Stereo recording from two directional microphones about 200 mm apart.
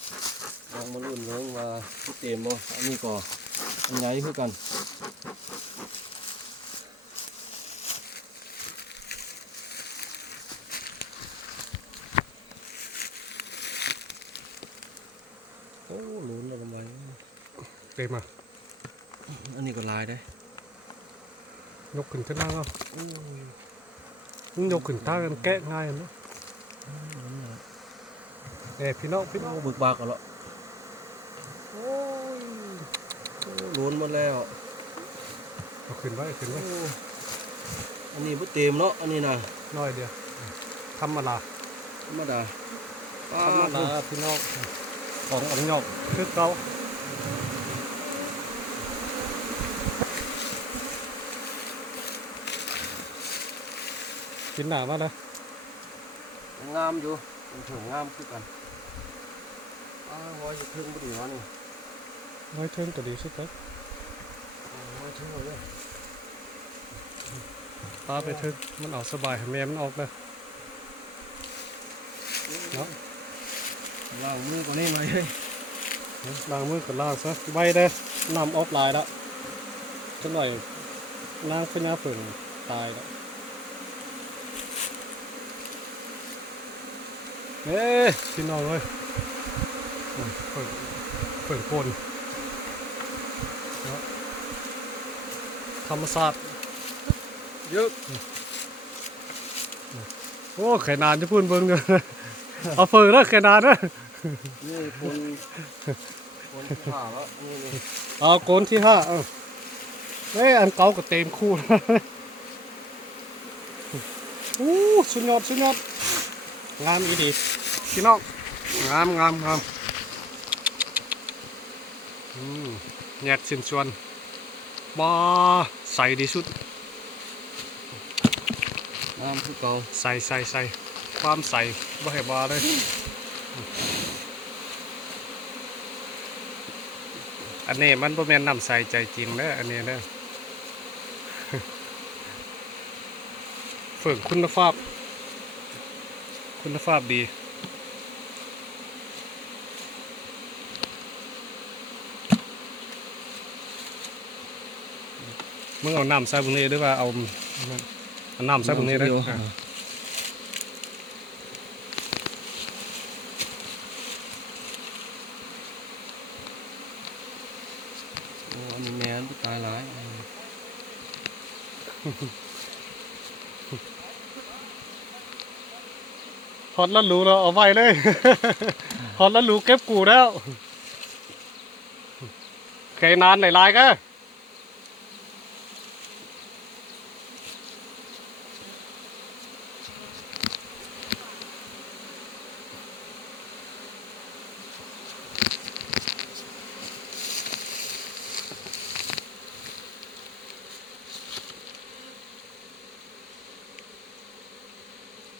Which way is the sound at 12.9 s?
55° left (ahead or behind).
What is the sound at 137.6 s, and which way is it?
Speech, 15° right (ahead or behind).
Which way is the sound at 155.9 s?
35° right (ahead or behind).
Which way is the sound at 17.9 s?
15° right (ahead or behind).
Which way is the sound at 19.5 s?
55° right (ahead or behind).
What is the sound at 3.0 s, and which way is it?
Speech, 30° right (ahead or behind).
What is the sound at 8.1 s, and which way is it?
Crushing, 55° left (ahead or behind).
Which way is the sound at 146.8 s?
35° right (ahead or behind).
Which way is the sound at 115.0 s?
20° right (ahead or behind).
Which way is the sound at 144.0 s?
20° right (ahead or behind).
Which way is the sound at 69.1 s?
10° right (ahead or behind).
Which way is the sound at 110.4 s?
15° right (ahead or behind).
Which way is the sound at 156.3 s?
30° right (ahead or behind).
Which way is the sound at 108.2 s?
20° right (ahead or behind).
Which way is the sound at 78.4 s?
25° right (ahead or behind).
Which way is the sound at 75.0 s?
55° right (ahead or behind).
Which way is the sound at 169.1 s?
45° right (ahead or behind).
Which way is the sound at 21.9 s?
15° right (ahead or behind).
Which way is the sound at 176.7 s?
20° right (ahead or behind).